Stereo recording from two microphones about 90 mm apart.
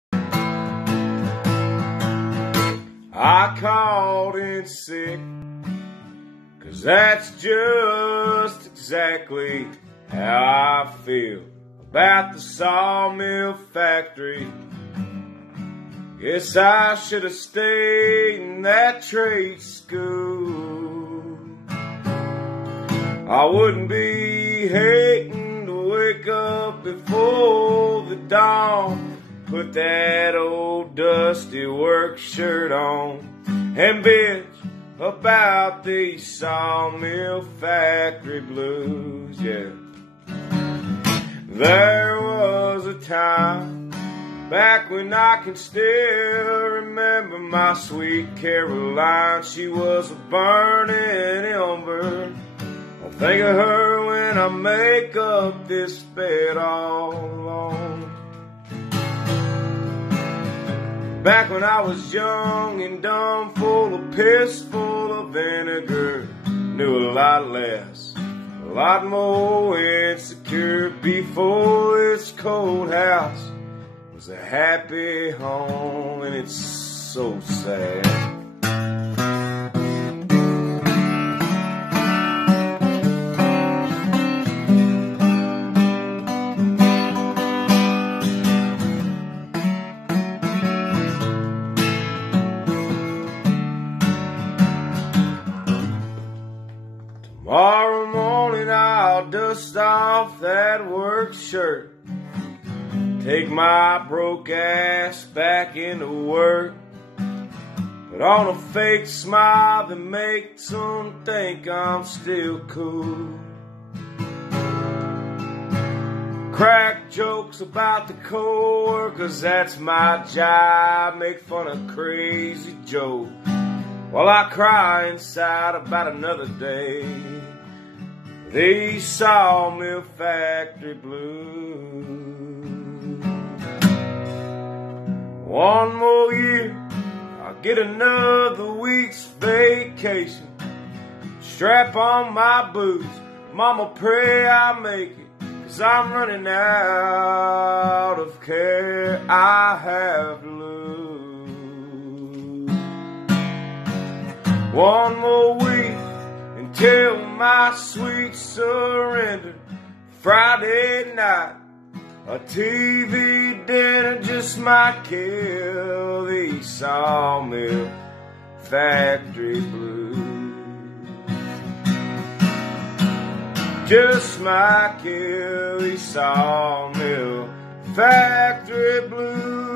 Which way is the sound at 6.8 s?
40° left (ahead or behind).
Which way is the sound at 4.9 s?
30° left (ahead or behind).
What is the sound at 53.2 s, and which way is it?
Music, 35° left (ahead or behind).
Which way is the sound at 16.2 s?
45° left (ahead or behind).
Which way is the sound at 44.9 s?
45° left (ahead or behind).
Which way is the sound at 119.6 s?
40° left (ahead or behind).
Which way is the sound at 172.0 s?
20° right (ahead or behind).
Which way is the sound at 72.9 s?
40° left (ahead or behind).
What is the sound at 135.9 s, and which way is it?
Mantra, 30° left (ahead or behind).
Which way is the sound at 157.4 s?
45° left (ahead or behind).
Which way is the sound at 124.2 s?
25° left (ahead or behind).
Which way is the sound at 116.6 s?
35° left (ahead or behind).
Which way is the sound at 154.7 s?
40° left (ahead or behind).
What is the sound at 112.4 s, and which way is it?
Music, 45° left (ahead or behind).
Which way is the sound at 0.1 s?
15° right (ahead or behind).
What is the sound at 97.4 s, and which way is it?
Music, 45° left (ahead or behind).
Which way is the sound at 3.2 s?
40° left (ahead or behind).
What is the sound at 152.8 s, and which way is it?
Music, 15° right (ahead or behind).